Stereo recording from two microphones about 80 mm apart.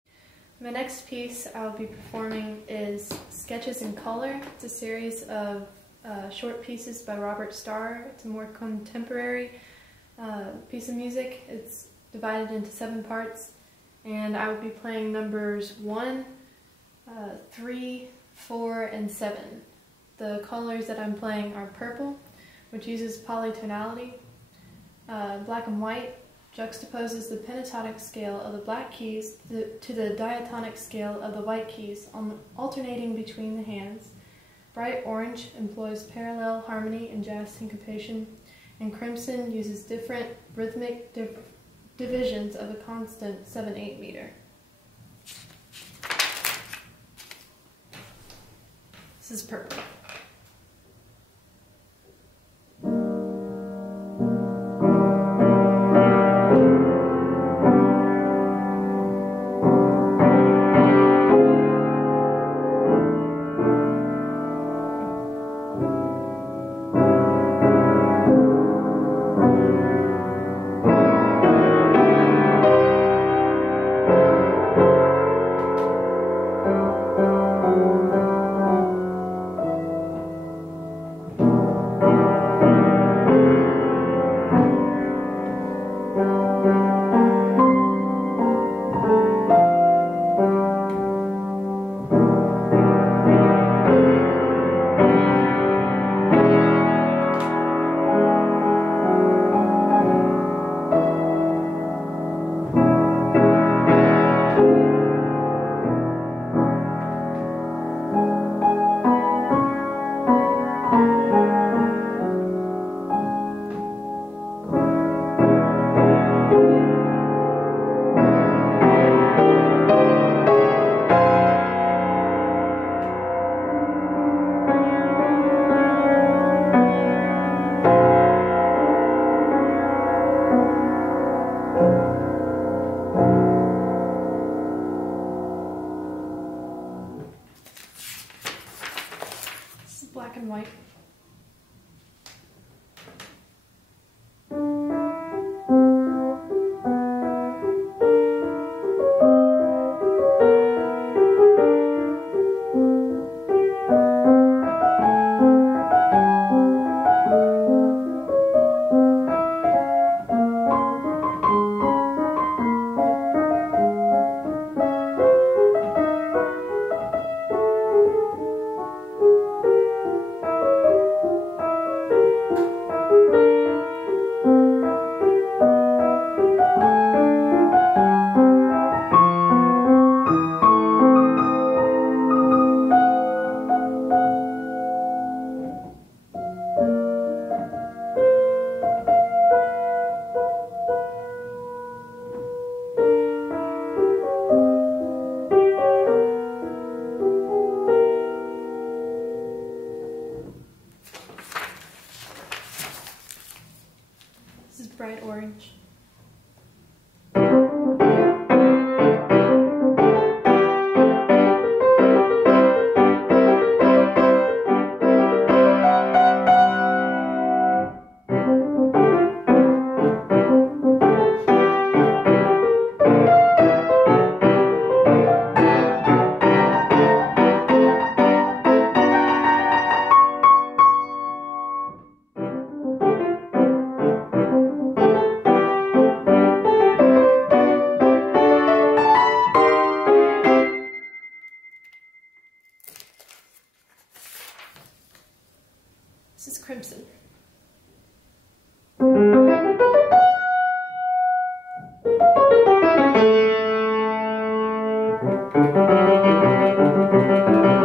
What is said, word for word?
My next piece I'll be performing is Sketches in Color. It's a series of uh, short pieces by Robert Starr. It's a more contemporary uh, piece of music. It's divided into seven parts, and I will be playing numbers one, uh, three, four, and seven. The colors that I'm playing are purple, which uses polytonality, uh, black and white, juxtaposes the pentatonic scale of the black keys to, to the diatonic scale of the white keys, on, alternating between the hands. Bright orange employs parallel harmony and jazz syncopation, and crimson uses different rhythmic div divisions of a constant seven eight meter. This is purple. Black and white. This is bright orange. This is crimson.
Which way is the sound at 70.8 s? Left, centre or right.
Centre.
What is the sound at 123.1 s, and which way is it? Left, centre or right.
Gong, centre.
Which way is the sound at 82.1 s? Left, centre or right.
Centre.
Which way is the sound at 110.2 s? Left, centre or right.
Centre.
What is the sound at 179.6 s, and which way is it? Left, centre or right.
Piano, centre.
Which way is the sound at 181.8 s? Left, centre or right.
Right.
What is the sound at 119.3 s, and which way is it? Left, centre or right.
Music, centre.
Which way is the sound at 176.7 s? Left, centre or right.
Centre.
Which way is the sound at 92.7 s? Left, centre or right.
Centre.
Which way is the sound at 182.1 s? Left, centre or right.
Centre.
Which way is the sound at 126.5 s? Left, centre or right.
Centre.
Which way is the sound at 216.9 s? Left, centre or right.
Centre.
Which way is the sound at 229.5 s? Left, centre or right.
Centre.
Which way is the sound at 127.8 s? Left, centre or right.
Centre.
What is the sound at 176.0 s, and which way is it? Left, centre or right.
Music, left.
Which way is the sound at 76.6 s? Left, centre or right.
Centre.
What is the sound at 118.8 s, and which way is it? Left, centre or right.
Music, left.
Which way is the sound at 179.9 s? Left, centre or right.
Centre.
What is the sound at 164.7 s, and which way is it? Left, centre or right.
Music, centre.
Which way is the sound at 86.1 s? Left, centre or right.
Centre.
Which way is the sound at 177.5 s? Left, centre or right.
Centre.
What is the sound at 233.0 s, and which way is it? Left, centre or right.
Music, centre.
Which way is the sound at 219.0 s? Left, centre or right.
Centre.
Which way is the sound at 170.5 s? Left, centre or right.
Centre.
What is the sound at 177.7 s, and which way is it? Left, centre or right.
Music, centre.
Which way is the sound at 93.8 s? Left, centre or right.
Centre.